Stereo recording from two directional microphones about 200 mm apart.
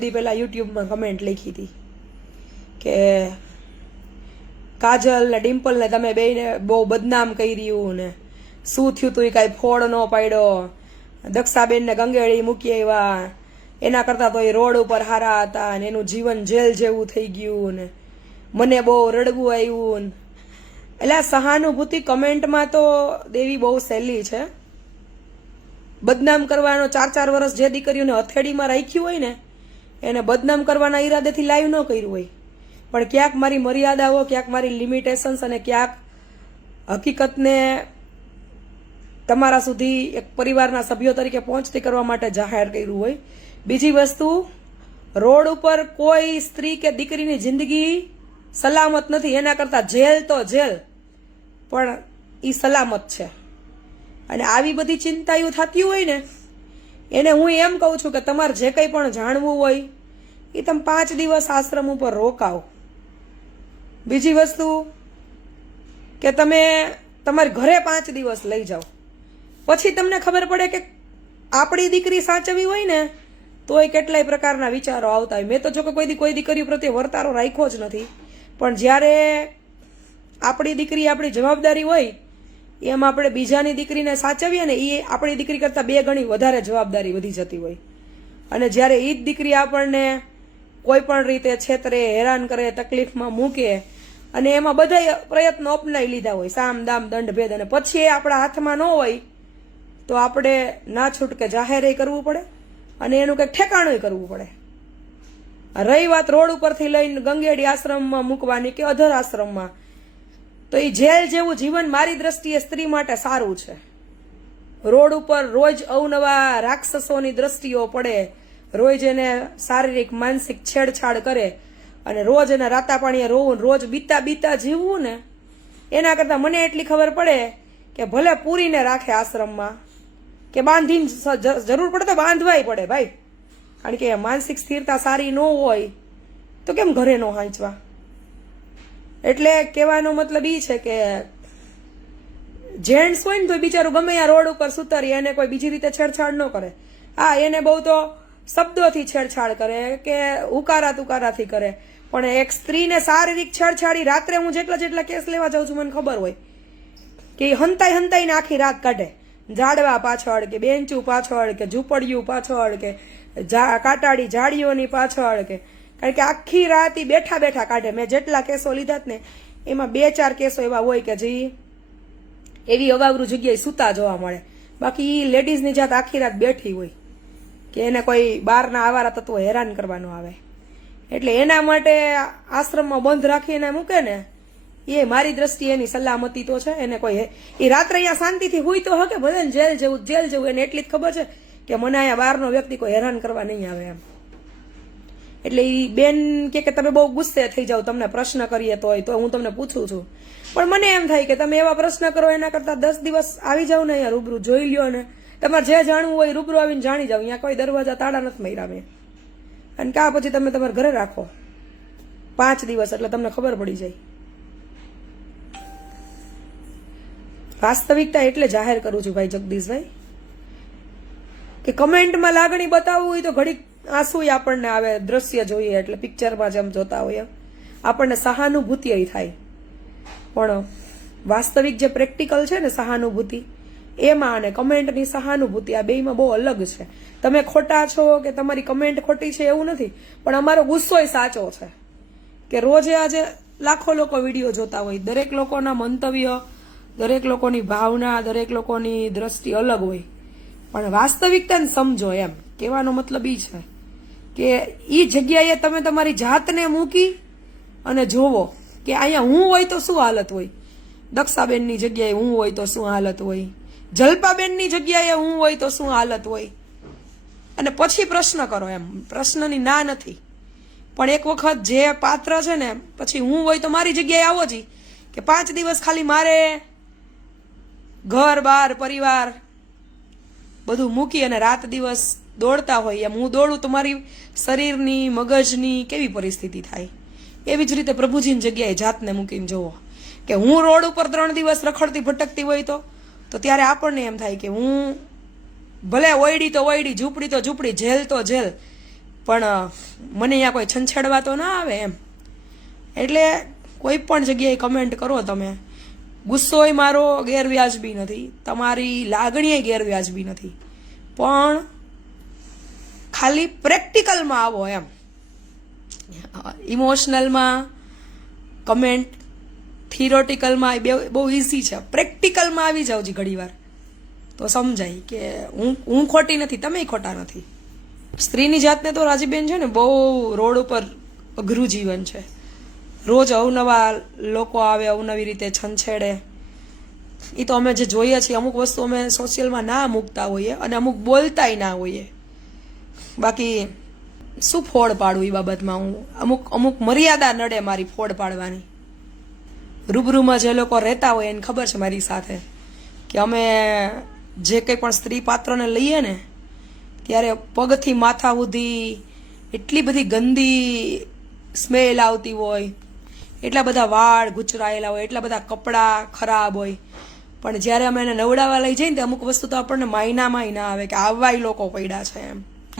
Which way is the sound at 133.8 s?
Centre (ahead or behind).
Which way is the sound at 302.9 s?
Centre (ahead or behind).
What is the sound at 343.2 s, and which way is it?
Speech, centre (ahead or behind).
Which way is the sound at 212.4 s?
Centre (ahead or behind).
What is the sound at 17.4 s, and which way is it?
A man's voice, 10° left (ahead or behind).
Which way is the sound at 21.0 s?
Centre (ahead or behind).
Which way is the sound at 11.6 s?
5° left (ahead or behind).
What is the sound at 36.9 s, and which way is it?
Speech, centre (ahead or behind).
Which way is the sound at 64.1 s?
Centre (ahead or behind).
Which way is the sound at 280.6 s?
Centre (ahead or behind).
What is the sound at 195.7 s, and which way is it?
A man's voice, 5° left (ahead or behind).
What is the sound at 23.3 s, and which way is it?
Speech, 5° left (ahead or behind).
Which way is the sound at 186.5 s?
5° left (ahead or behind).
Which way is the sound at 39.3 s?
Centre (ahead or behind).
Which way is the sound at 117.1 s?
5° left (ahead or behind).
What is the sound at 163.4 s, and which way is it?
A woman's voice, 10° left (ahead or behind).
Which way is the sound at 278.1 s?
Centre (ahead or behind).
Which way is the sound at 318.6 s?
Centre (ahead or behind).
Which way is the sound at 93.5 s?
5° left (ahead or behind).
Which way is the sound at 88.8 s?
Centre (ahead or behind).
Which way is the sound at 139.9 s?
10° left (ahead or behind).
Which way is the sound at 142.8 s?
10° left (ahead or behind).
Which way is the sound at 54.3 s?
Centre (ahead or behind).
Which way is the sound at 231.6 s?
10° left (ahead or behind).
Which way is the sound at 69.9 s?
Centre (ahead or behind).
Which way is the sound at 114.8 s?
10° left (ahead or behind).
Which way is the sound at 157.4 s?
Centre (ahead or behind).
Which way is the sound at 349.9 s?
5° left (ahead or behind).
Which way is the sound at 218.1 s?
5° left (ahead or behind).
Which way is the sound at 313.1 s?
Centre (ahead or behind).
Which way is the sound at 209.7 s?
5° left (ahead or behind).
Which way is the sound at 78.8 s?
5° left (ahead or behind).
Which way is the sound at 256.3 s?
10° left (ahead or behind).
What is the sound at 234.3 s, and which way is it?
Speech, 5° left (ahead or behind).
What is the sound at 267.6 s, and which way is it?
Speech, 5° left (ahead or behind).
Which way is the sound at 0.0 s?
10° left (ahead or behind).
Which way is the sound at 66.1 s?
Centre (ahead or behind).